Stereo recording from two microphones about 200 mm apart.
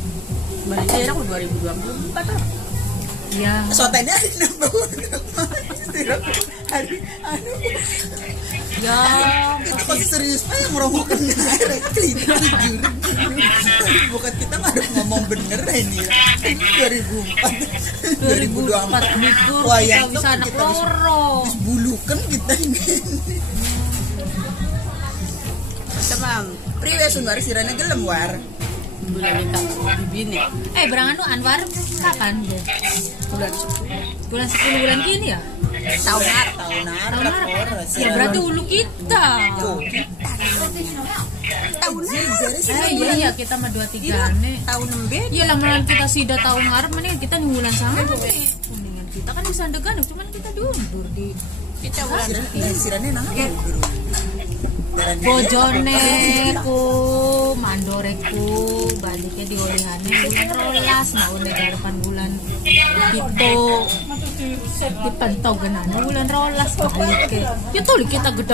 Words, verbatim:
Balik aku dua ribu dua puluh empat tuh. Iya. Soalnya hari anu. Ya, itu pasti serius pak yang merobohkan air itu jujur. Bukan kita harus ngomong bener ini. dua ribu empat dua ribu dua puluh empat itu wayang tuh kita harus bulukan kita ini. Teman, priwe Sunwar sirane gelem war. Bulan minta bibin ya. Eh berangan lu Anwar kapan dia? Bulan bulan sepuluh bulan gini ya? Tahun Maret, tahun Maret. Ya berarti ulu kita. Tahun Maret. Iya iya kita mah dua tiga nih. Tahun nembe. Iya lamaran kita sida tahun Maret mending kita nih bulan sama nih. Mendingan kita kan bisa degan cuman kita diundur di kita bulan sirane nang mundur. Bojone ku mandoreku baliknya di olihane bulan rolas mau negarapan bulan itu dipantau genane bulan rolas balik ya tuh kita gede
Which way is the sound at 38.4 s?
45° left (ahead or behind).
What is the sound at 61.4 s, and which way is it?
Speech, 40° right (ahead or behind).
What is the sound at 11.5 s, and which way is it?
A woman's voice, 15° right (ahead or behind).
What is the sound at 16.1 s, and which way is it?
Speech, 40° right (ahead or behind).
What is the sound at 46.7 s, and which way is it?
Speech, 40° left (ahead or behind).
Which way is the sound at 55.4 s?
35° left (ahead or behind).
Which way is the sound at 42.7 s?
40° left (ahead or behind).